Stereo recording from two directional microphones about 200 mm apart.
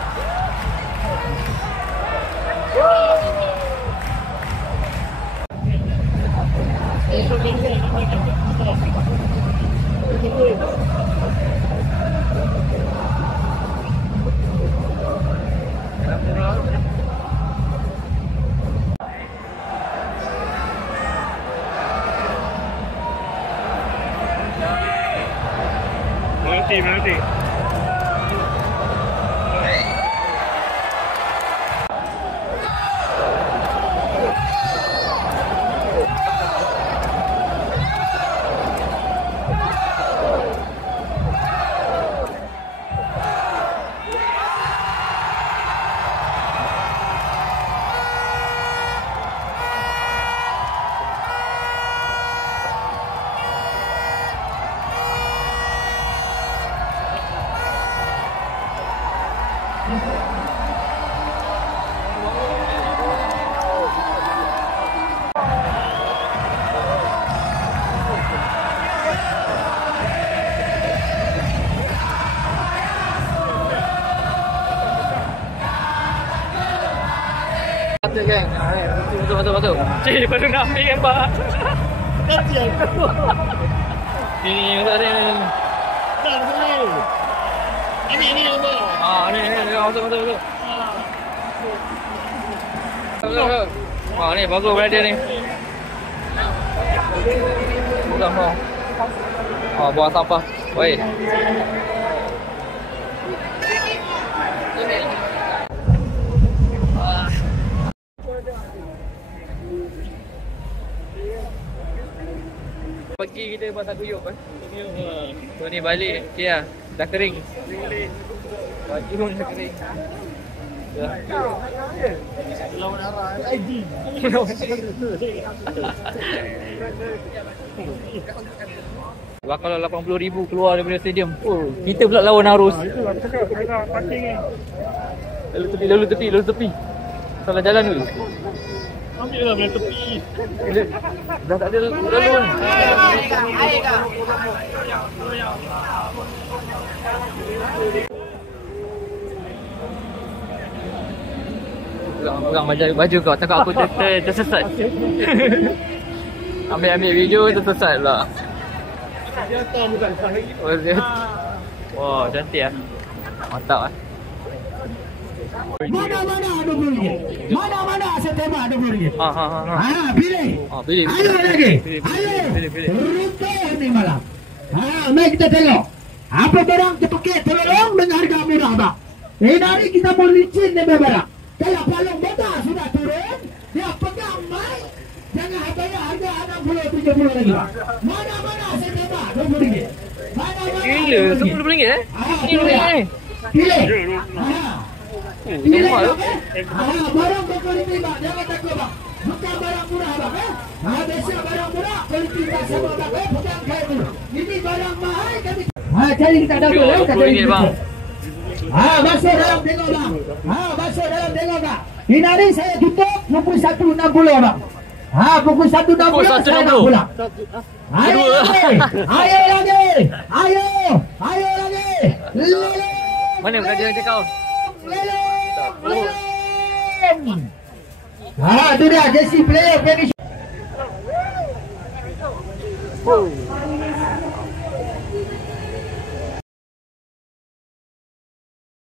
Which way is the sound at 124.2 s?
10° left (ahead or behind).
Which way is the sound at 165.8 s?
5° right (ahead or behind).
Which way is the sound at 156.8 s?
15° right (ahead or behind).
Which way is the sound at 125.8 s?
5° left (ahead or behind).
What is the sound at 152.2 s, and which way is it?
Speech, 20° right (ahead or behind).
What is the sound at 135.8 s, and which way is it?
A man's voice, 5° right (ahead or behind).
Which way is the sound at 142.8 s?
30° right (ahead or behind).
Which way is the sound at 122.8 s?
20° left (ahead or behind).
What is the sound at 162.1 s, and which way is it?
Speech, 10° right (ahead or behind).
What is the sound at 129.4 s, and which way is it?
A man's voice, 5° right (ahead or behind).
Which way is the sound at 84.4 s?
5° right (ahead or behind).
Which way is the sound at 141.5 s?
10° right (ahead or behind).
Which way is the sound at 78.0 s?
15° right (ahead or behind).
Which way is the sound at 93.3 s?
5° right (ahead or behind).